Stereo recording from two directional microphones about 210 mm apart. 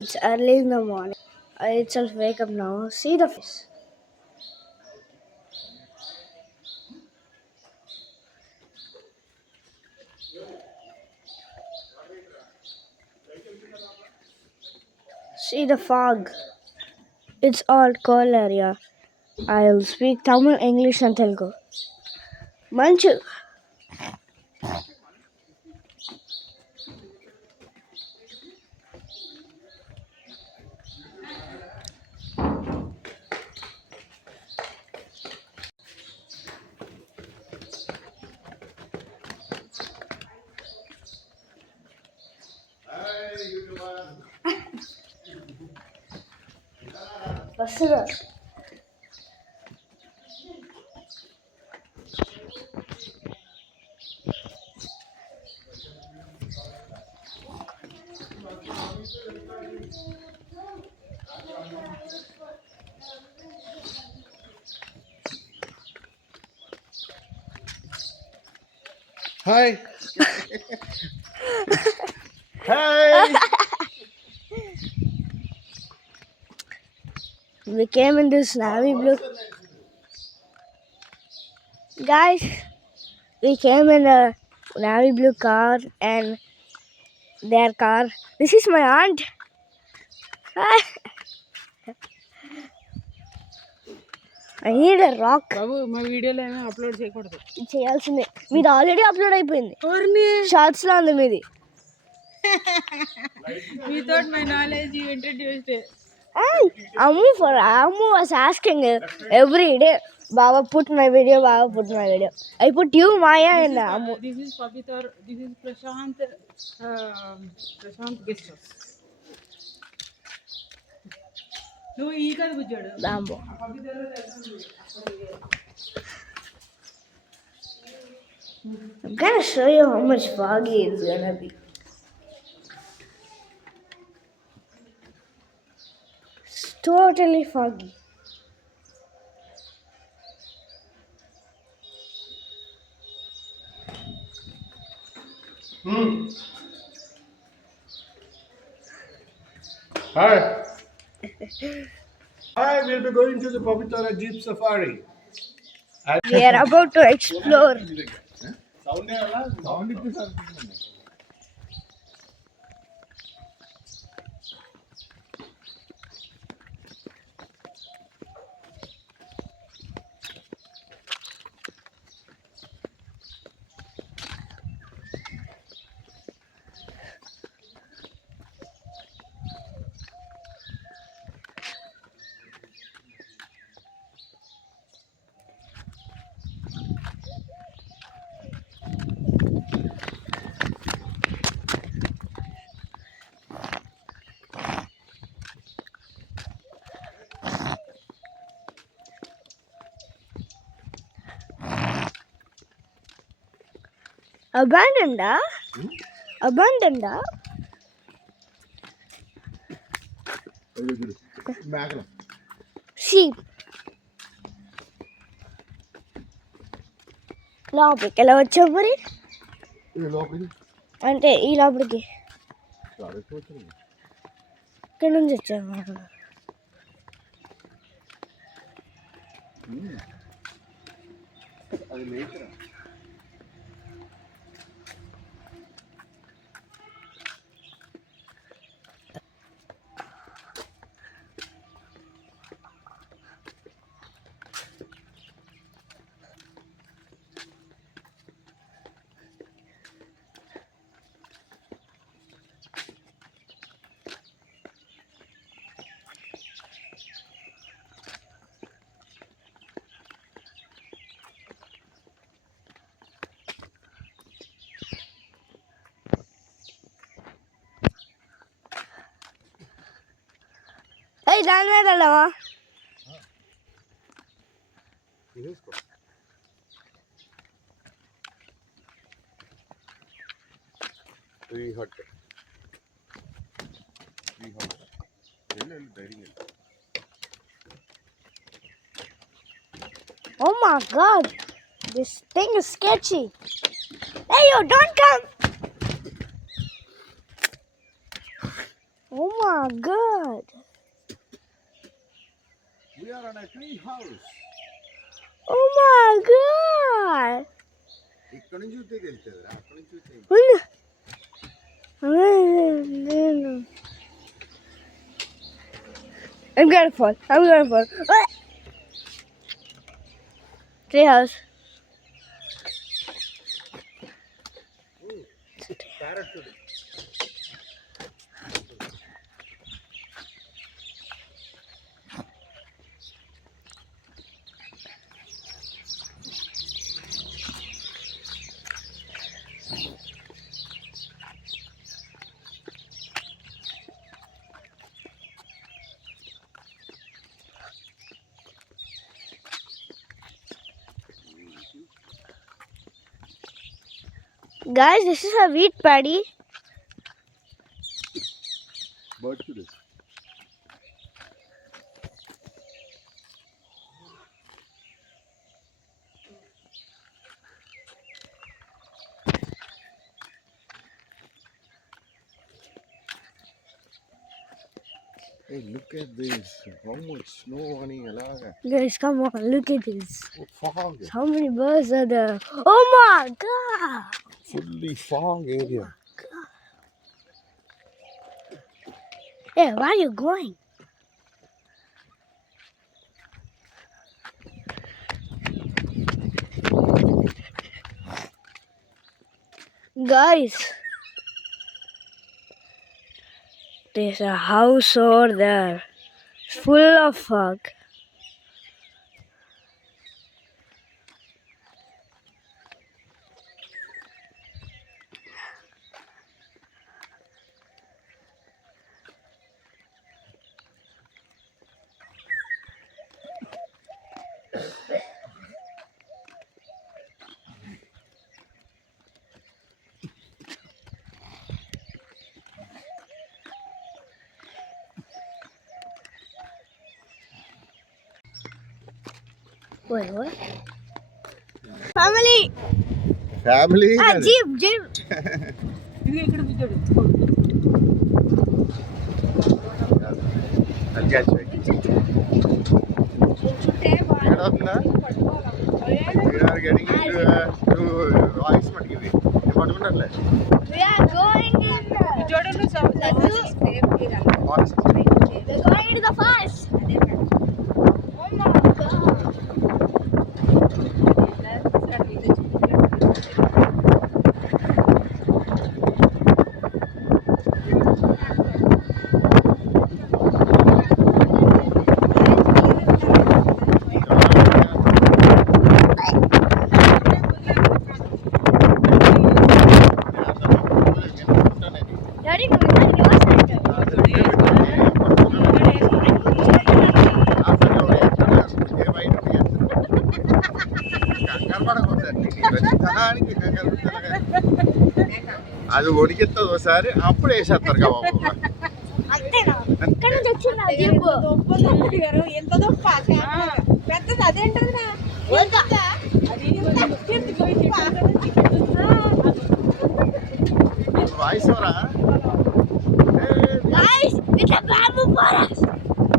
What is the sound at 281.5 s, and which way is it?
Boiling, 20° left (ahead or behind).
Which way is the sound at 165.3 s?
30° right (ahead or behind).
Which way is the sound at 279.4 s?
5° right (ahead or behind).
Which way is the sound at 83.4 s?
25° right (ahead or behind).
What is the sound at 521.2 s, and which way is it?
Speech, 15° right (ahead or behind).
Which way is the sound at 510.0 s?
25° left (ahead or behind).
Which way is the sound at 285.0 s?
5° right (ahead or behind).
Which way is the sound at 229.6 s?
5° left (ahead or behind).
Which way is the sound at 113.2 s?
Centre (ahead or behind).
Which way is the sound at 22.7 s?
Centre (ahead or behind).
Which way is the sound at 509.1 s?
30° left (ahead or behind).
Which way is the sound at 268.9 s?
Centre (ahead or behind).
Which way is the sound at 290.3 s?
20° right (ahead or behind).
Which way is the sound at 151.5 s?
Centre (ahead or behind).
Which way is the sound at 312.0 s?
10° left (ahead or behind).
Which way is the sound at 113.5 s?
20° right (ahead or behind).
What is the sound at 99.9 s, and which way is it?
Speech, 55° right (ahead or behind).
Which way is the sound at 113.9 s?
30° right (ahead or behind).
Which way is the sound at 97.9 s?
30° right (ahead or behind).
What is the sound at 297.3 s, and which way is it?
Vehicle, centre (ahead or behind).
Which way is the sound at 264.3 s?
40° left (ahead or behind).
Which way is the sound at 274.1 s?
Centre (ahead or behind).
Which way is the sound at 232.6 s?
45° right (ahead or behind).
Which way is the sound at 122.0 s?
50° left (ahead or behind).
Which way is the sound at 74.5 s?
20° right (ahead or behind).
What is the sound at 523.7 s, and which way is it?
Speech, 30° left (ahead or behind).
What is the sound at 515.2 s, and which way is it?
Speech, 25° left (ahead or behind).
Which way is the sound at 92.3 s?
5° left (ahead or behind).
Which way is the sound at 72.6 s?
10° left (ahead or behind).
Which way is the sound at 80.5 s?
5° right (ahead or behind).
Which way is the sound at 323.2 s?
40° right (ahead or behind).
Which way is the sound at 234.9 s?
50° left (ahead or behind).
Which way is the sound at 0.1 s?
5° left (ahead or behind).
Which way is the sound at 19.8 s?
Centre (ahead or behind).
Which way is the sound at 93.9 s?
5° left (ahead or behind).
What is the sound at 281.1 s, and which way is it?
Walk, 25° left (ahead or behind).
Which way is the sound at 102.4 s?
35° left (ahead or behind).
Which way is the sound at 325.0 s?
5° left (ahead or behind).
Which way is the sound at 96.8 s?
35° right (ahead or behind).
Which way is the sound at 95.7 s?
20° left (ahead or behind).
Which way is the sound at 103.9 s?
50° left (ahead or behind).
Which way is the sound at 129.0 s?
5° right (ahead or behind).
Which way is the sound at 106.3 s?
20° right (ahead or behind).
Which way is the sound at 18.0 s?
Centre (ahead or behind).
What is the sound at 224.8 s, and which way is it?
Speech, 10° right (ahead or behind).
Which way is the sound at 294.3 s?
10° right (ahead or behind).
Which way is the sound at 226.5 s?
20° right (ahead or behind).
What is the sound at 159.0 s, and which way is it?
Speech, 25° right (ahead or behind).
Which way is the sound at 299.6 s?
Centre (ahead or behind).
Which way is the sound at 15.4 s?
Centre (ahead or behind).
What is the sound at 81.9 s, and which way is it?
A child's voice, 5° right (ahead or behind).